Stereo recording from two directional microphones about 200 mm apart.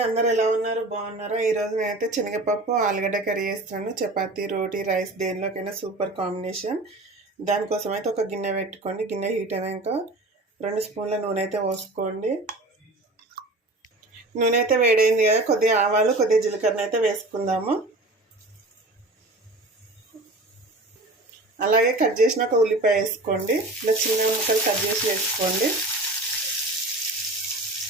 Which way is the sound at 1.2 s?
35° right (ahead or behind).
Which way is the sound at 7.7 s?
35° right (ahead or behind).